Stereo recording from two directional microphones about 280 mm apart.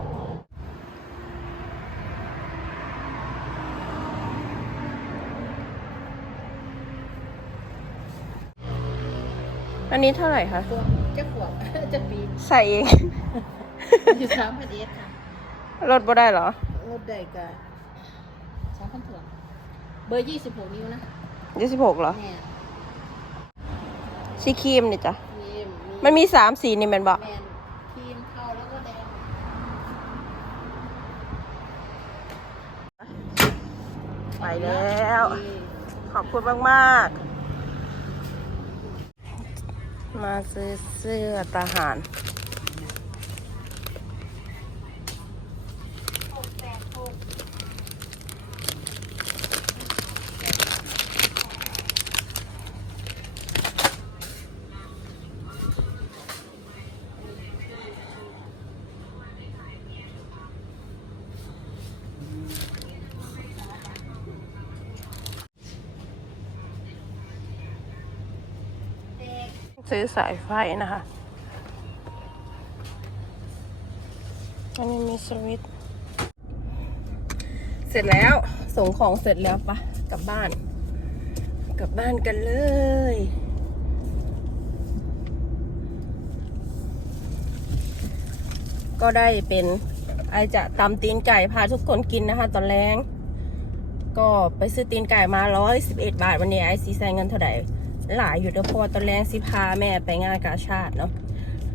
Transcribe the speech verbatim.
อันนี้เท่าไหร่คะจะขวบจะปีใส่เองอยู่สามพันเอสค่ะลดบ่ได้เหรอลดได้ก็สามพันถั่วเบอร์ยี่สิบหกนิ้วนะยี่สิบหกเหรอสีครีมเนี่ยจ้ะมันมีสามสีนี่มันบอกครีมเทาแล้วก็แดงไปแล้วขอบคุณมากๆมาซื้อเสื้อทหารซื้อสายไฟนะคะอันนี้มีสวิตช์เสร็จแล้วส่งของเสร็จแล้วปะกลับบ้านกลับบ้านกันเลยก็ได้เป็นไอจะตำตีนไก่พาทุกคนกินนะคะตอนแรงก็ไปซื้อตีนไก่มาร้อยสิบเอ็ดบาทวันนี้ไอซีใส่เงินเท่าไหร่หลายอยู่เดี๋ยวพอตอนแรงสิพาแม่ไปงานกาชาดเนาะ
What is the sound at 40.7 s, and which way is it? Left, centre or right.
Speech, centre.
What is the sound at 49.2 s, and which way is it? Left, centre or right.
Typing, left.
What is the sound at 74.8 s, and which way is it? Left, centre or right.
Speech, left.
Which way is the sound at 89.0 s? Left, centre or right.
Centre.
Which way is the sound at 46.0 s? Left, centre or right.
Left.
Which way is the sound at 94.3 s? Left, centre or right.
Centre.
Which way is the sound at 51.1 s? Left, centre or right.
Left.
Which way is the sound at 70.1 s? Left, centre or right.
Centre.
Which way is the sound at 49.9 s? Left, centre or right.
Left.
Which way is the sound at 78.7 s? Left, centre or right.
Centre.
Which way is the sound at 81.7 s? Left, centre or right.
Centre.